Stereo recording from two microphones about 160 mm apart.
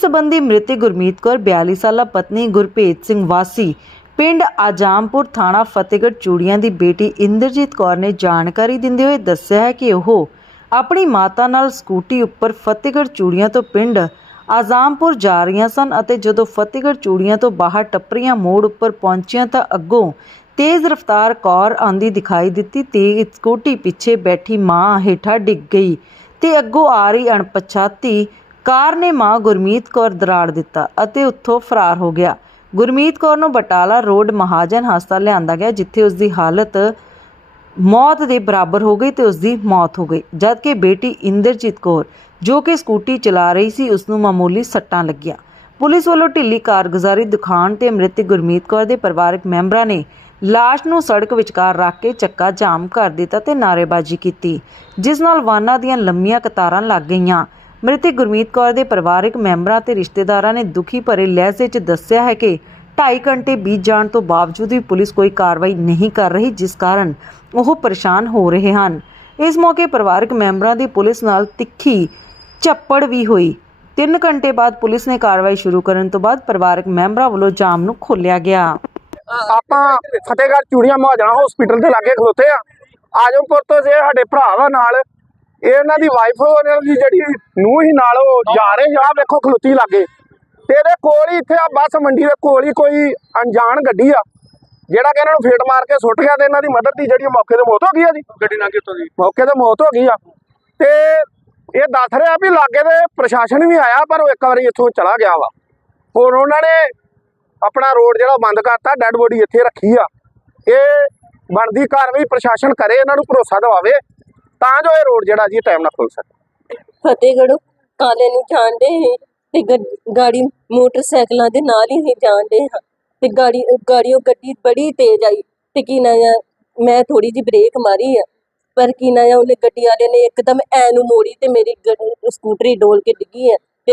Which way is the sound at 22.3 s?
20° right (ahead or behind).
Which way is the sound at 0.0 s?
25° right (ahead or behind).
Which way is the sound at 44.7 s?
20° right (ahead or behind).